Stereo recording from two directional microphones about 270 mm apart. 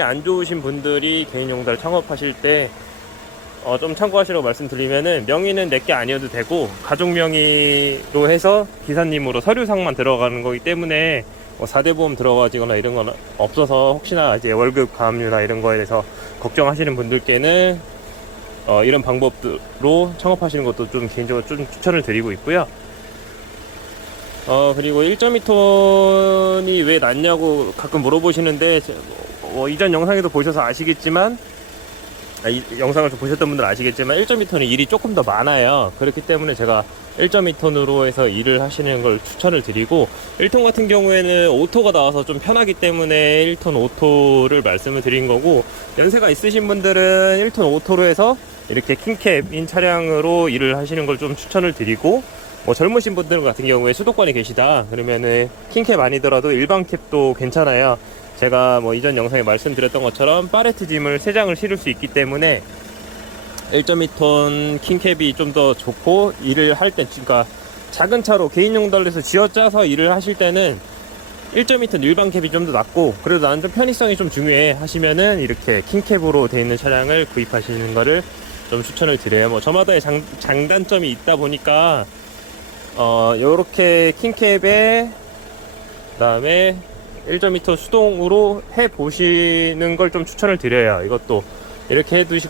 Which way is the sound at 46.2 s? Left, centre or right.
Right.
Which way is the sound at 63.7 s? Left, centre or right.
Centre.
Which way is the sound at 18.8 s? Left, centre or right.
Right.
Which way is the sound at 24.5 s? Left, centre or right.
Right.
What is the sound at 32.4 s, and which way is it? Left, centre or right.
Speech, centre.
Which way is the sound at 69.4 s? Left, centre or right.
Centre.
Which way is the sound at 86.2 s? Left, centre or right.
Centre.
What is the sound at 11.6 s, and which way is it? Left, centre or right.
Speech, centre.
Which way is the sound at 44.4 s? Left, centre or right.
Right.